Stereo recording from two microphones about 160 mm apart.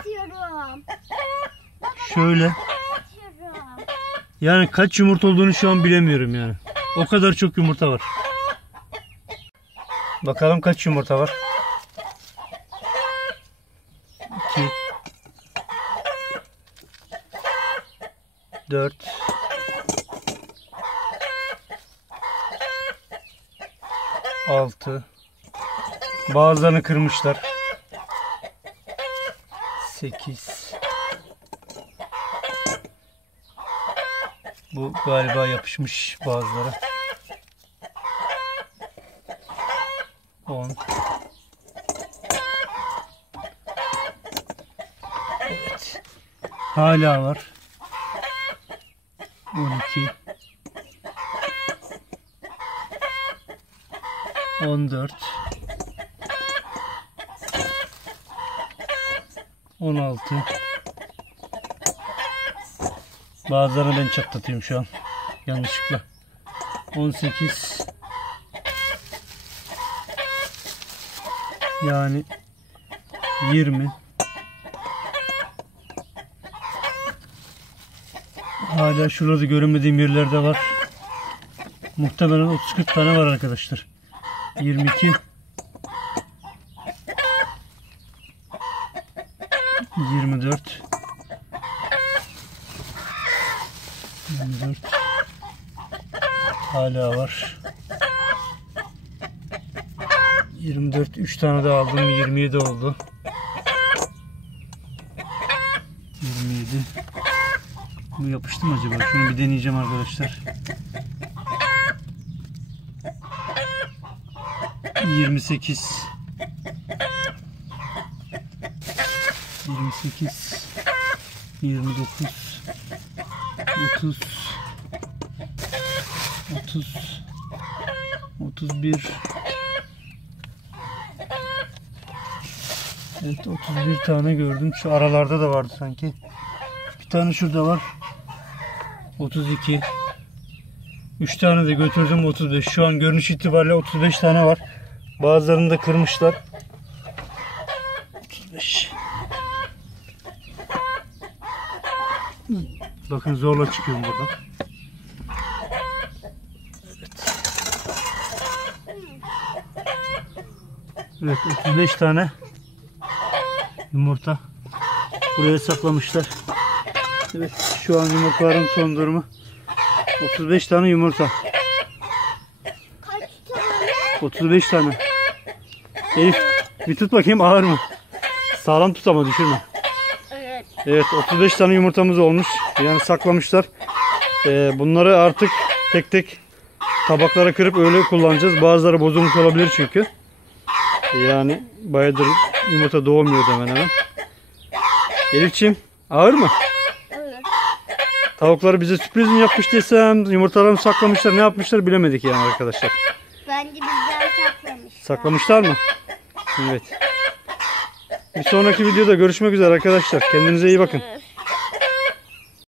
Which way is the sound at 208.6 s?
Centre (ahead or behind).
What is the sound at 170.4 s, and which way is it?
Speech, centre (ahead or behind).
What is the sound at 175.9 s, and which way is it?
Chicken, 75° left (ahead or behind).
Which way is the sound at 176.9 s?
15° left (ahead or behind).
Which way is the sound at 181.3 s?
5° left (ahead or behind).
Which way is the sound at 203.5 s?
15° left (ahead or behind).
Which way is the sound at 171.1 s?
85° left.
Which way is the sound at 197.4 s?
40° left (ahead or behind).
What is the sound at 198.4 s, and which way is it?
Speech, 5° left (ahead or behind).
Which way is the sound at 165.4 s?
20° right (ahead or behind).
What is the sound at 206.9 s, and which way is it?
Chicken, 65° left (ahead or behind).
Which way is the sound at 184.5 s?
5° left (ahead or behind).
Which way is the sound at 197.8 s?
65° left (ahead or behind).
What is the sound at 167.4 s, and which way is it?
Speech, 20° right (ahead or behind).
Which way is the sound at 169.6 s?
90° left.